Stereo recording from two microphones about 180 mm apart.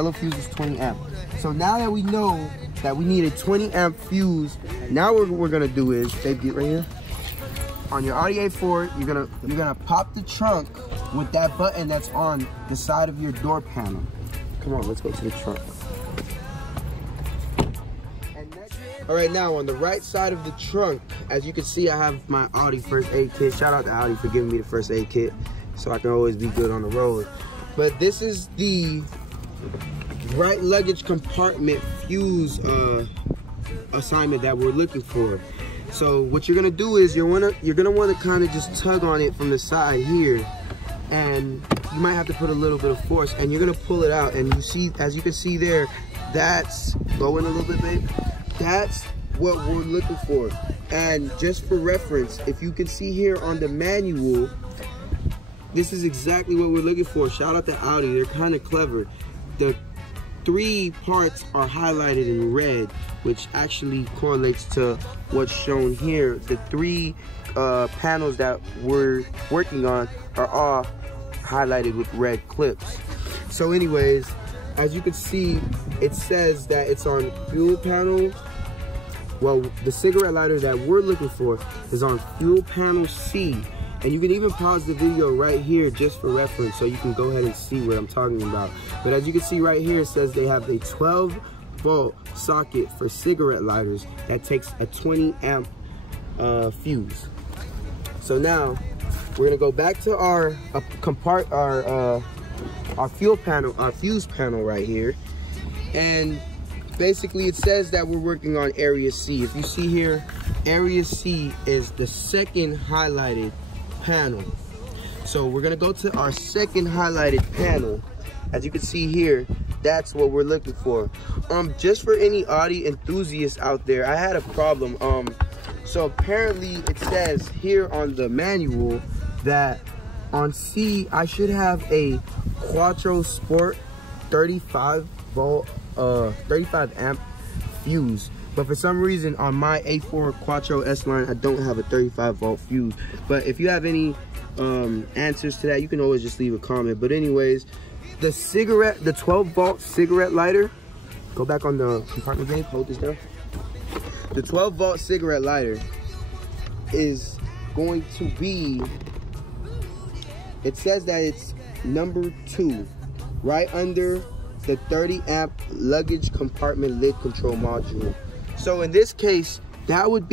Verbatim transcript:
Yellow fuse is twenty amp. So now that we know that we need a twenty amp fuse, now what we're gonna do is, safety right here. On your R D A four, you're gonna you're gonna pop the trunk with that button that's on the side of your door panel. Come on, let's go to the trunk. All right, now on the right side of the trunk, as you can see, I have my Audi first aid kit. Shout out to Audi for giving me the first aid kit, so I can always be good on the road. But this is the right luggage compartment fuse uh, assignment that we're looking for. So what you're gonna do is you're wanna you're gonna want to kind of just tug on it from the side here, and you might have to put a little bit of force, and you're gonna pull it out. And you see, as you can see there, that's going a little bit, babe. That's what we're looking for. And just for reference, if you can see here on the manual, this is exactly what we're looking for. Shout out to Audi, they're kind of clever. The three parts are highlighted in red, which actually correlates to what's shown here. The three uh, panels that we're working on are all highlighted with red clips. So anyways, as you can see, it says that it's on fuel panel. Well, the cigarette lighter that we're looking for is on fuel panel C. And you can even pause the video right here just for reference, so you can go ahead and see what I'm talking about. But as you can see right here, it says they have a twelve volt socket for cigarette lighters that takes a twenty amp uh, fuse. So now we're gonna go back to our uh, compart our uh, our fuel panel, our fuse panel right here, and basically it says that we're working on area C. If you see here, area C is the second highlighted panel. So we're gonna go to our second highlighted panel. As you can see here, that's what we're looking for. Um, just for any Audi enthusiasts out there, I had a problem. Um, so apparently it says here on the manual that on C I should have a Quattro Sport thirty-five volt, uh, thirty-five amp fuse. But for some reason on my A four Quattro S-Line, I don't have a thirty-five volt fuse. But if you have any um, answers to that, you can always just leave a comment. But anyways, the cigarette, the twelve volt cigarette lighter, go back on the compartment game, hold this down. The twelve volt cigarette lighter is going to be, it says that it's number two, right under the thirty amp luggage compartment lid control module. So in this case, that would be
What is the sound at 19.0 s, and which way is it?
Speech, 30° right (ahead or behind).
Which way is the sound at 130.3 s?
25° right (ahead or behind).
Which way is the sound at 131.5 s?
20° right (ahead or behind).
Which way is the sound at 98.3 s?
30° right (ahead or behind).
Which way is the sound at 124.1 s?
Centre (ahead or behind).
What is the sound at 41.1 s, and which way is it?
Speech, 25° right (ahead or behind).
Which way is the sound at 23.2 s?
15° right (ahead or behind).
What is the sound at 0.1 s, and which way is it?
Speech, centre (ahead or behind).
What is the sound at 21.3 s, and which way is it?
Speech, 25° right (ahead or behind).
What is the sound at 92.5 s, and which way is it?
Speech, 30° right (ahead or behind).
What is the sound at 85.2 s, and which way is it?
Speech, 30° right (ahead or behind).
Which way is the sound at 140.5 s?
5° left (ahead or behind).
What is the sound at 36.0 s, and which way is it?
Speech, 35° right (ahead or behind).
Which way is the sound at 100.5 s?
Centre (ahead or behind).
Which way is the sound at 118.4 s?
15° right (ahead or behind).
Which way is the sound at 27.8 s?
30° right (ahead or behind).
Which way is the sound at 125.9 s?
5° right (ahead or behind).